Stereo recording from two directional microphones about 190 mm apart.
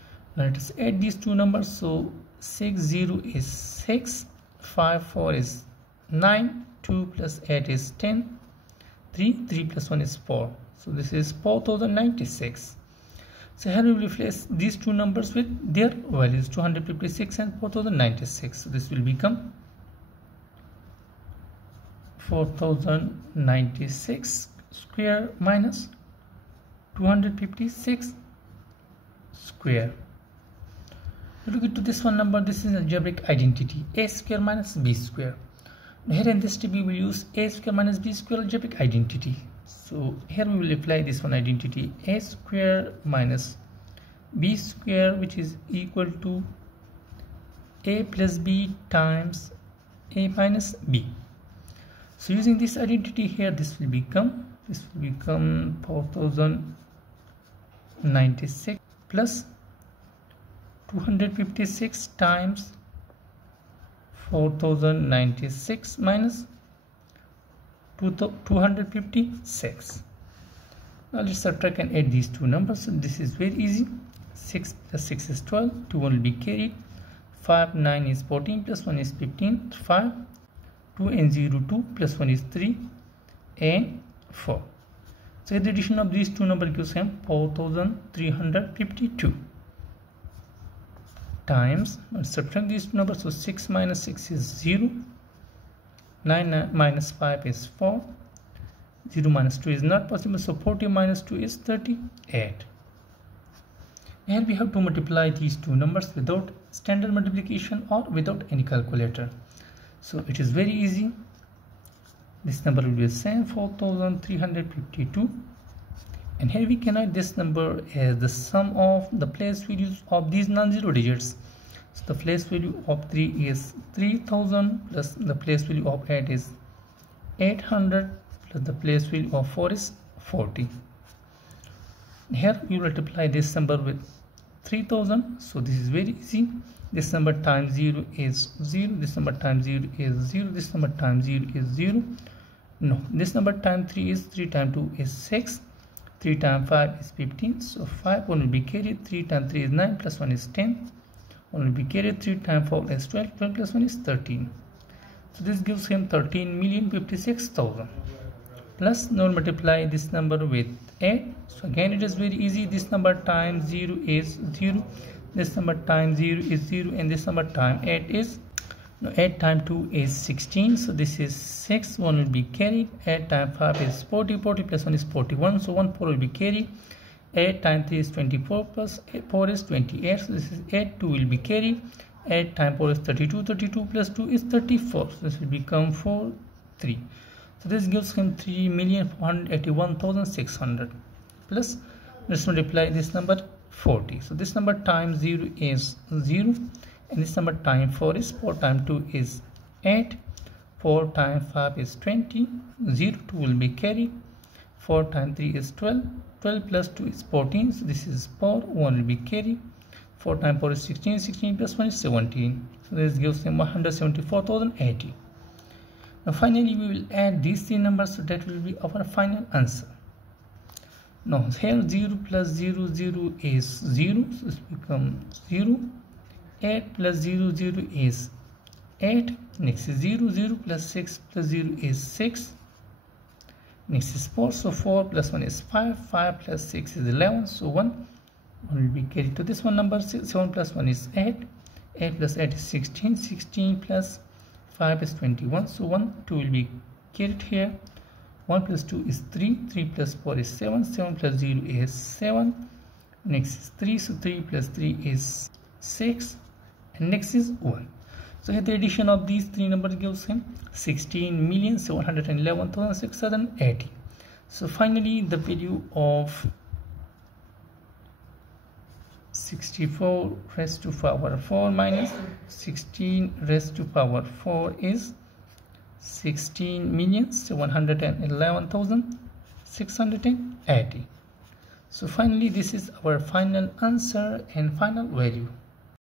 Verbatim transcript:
Let us add these two numbers. So six zero is six, five four is nine, two plus eight is ten, three, three plus one is four. So this is four thousand ninety-six. So here we will replace these two numbers with their values, two hundred fifty-six and four thousand ninety-six. So this will become four thousand ninety-six square minus two hundred fifty-six square. Look at this one number. This is algebraic identity, a square minus b square. Here in this step we will use a square minus b square algebraic identity. So here we will apply this one identity, a square minus b square, which is equal to a plus b times a minus b. So using this identity here, this will become this will become four thousand ninety-six plus two hundred fifty-six times four thousand ninety-six minus two hundred fifty-six. Now let's subtract and add these two numbers. So this is very easy. six plus six is twelve, two will be carried, five, nine is fourteen, plus one is fifteen, five, two and zero, two, plus one is three and four. So the addition of these two numbers gives him four thousand three hundred fifty-two times, subtract these two numbers. So six minus six is zero, nine minus five is four, zero minus two is not possible, so forty minus two is thirty-eight. Here we have to multiply these two numbers without standard multiplication or without any calculator. So it is very easy. This number will be the same, four thousand three hundred fifty-two, and here we can write this number as the sum of the place values of these non-zero digits. So the place value of three is three thousand, plus the place value of eight is eight hundred, plus the place value of four is forty. Here we multiply this number with three thousand. So this is very easy. This number times zero is zero, this number times zero is zero, this number times zero is zero. No, this number times three is three times two is six, three times five is fifteen, so five, one will be carried, three times three is nine, plus one is ten, one will be carried, three times four is twelve, twelve plus one is thirteen. So this gives him thirteen million fifty-six thousand. Plus now multiply this number with eight. So again it is very easy. This number times zero is zero, this number times zero is zero, and this number times eight is no, eight times two is sixteen, so this is six, one will be carried, eight times five is forty, forty plus one is forty-one, so one four will be carried, eight times three is twenty-four, plus four is twenty-eight, so this is eight, two will be carried, eight times four is thirty-two, thirty-two plus two is thirty-four, so this will become four, three. So this gives him three million four hundred eighty-one thousand six hundred, plus let's multiply this number forty. So this number times zero is zero, and this number times four is four times two is eight, four times five is twenty, zero, two will be carried, four times three is twelve, twelve plus two is fourteen, so this is four, one will be carried, four times four is sixteen, sixteen plus one is seventeen, so this gives him one hundred seventy-four thousand eighty. Now finally we will add these three numbers, so that will be our final answer. Now here zero plus zero, zero is zero, so this becomes zero, eight plus zero, zero is eight, next is zero, zero plus six plus zero is six, next is four, so four plus one is five, five plus six is eleven, so one, one will be carried to this one number, seven plus one is eight, eight plus eight is sixteen, sixteen plus five is twenty-one, so one, two will be carried here, one plus two is three, three plus four is seven, seven plus zero is seven, next is three, so three plus three is six, and next is one. So here the addition of these three numbers gives him sixteen million seven hundred eleven thousand six hundred eighty. So finally the value of sixty-four raised to power four minus sixteen raised to power four is sixteen million seven hundred eleven thousand six hundred eighty. So finally this is our final answer and final value.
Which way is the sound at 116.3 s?
40° left (ahead or behind).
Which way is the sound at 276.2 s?
35° left (ahead or behind).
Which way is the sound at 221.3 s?
35° left (ahead or behind).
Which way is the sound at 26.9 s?
45° left (ahead or behind).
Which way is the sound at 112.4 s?
40° left (ahead or behind).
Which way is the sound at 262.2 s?
35° left (ahead or behind).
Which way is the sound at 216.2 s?
30° left (ahead or behind).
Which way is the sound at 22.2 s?
45° left (ahead or behind).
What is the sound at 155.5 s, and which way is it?
Speech, 45° left (ahead or behind).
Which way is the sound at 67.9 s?
40° left (ahead or behind).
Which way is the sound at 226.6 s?
35° left (ahead or behind).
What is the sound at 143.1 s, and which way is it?
Speech, 40° left (ahead or behind).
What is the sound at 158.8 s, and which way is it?
Speech, 35° left (ahead or behind).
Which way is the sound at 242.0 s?
35° left (ahead or behind).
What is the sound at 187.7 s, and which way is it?
A woman's voice, 40° left (ahead or behind).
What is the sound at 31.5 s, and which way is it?
A woman's voice, 35° left (ahead or behind).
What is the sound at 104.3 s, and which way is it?
Speech, 30° left (ahead or behind).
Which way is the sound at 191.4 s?
35° left (ahead or behind).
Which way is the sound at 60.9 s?
45° left (ahead or behind).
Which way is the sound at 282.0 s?
35° left (ahead or behind).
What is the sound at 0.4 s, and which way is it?
Speech, 40° left (ahead or behind).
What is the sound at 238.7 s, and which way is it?
Speech, 40° left (ahead or behind).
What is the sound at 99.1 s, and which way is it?
Speech, 40° left (ahead or behind).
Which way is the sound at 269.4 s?
40° left (ahead or behind).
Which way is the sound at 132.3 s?
35° left (ahead or behind).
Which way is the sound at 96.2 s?
40° left (ahead or behind).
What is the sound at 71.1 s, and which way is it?
Speech, 35° left (ahead or behind).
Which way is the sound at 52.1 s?
40° left (ahead or behind).